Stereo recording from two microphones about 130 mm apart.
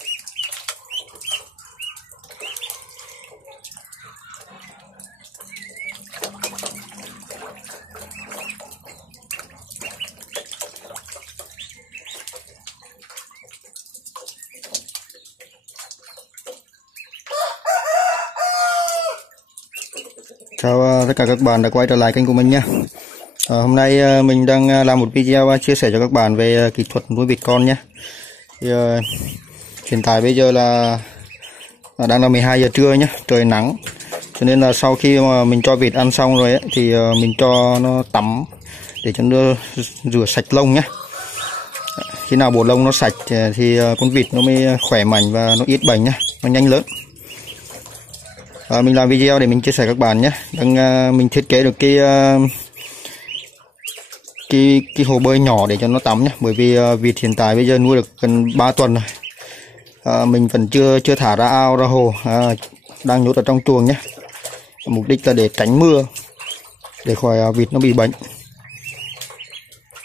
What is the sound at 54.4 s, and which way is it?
Speech, 10° left (ahead or behind).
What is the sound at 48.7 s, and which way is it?
Speech, 15° left (ahead or behind).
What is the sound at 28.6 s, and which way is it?
Speech, 20° right (ahead or behind).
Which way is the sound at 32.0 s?
15° left (ahead or behind).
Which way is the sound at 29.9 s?
10° left (ahead or behind).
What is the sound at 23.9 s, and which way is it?
Speech, 5° left (ahead or behind).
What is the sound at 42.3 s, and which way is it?
Speech, 10° left (ahead or behind).